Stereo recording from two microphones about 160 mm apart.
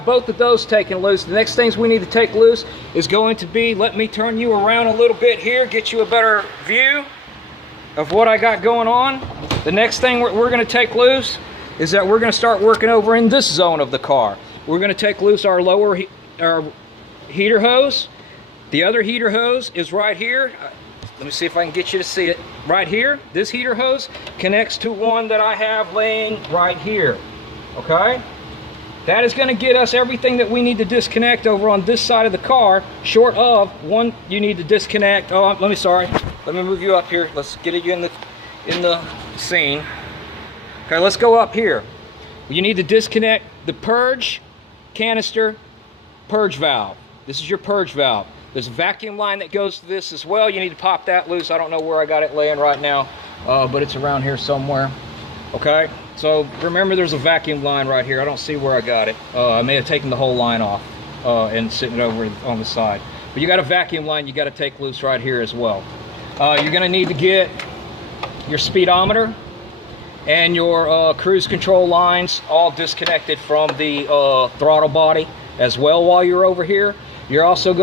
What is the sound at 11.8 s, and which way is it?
A man's voice, 20° left (ahead or behind).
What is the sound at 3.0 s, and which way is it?
Speech, 45° left (ahead or behind).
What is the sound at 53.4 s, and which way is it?
Speech, 60° left (ahead or behind).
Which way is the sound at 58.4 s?
60° left (ahead or behind).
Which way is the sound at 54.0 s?
30° left (ahead or behind).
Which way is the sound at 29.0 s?
50° left (ahead or behind).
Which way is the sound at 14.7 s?
50° left (ahead or behind).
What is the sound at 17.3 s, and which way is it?
Speech, 50° left (ahead or behind).